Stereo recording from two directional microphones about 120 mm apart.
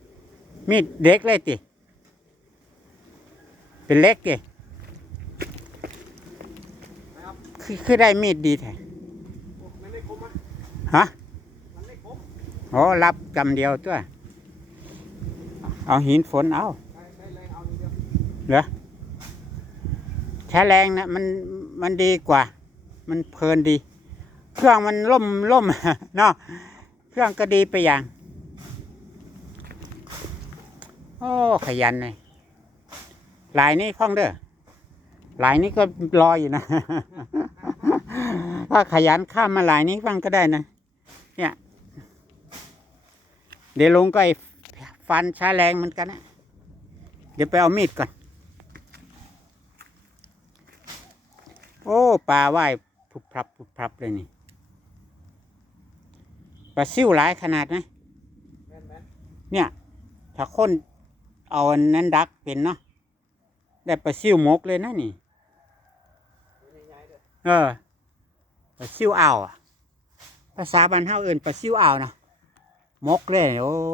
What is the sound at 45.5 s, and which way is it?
Speech, 50° right (ahead or behind).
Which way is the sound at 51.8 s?
Centre (ahead or behind).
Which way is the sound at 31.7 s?
50° right (ahead or behind).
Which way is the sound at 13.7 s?
10° right (ahead or behind).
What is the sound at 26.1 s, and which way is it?
Speech, 25° left (ahead or behind).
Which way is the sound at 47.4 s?
25° right (ahead or behind).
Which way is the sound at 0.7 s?
40° right (ahead or behind).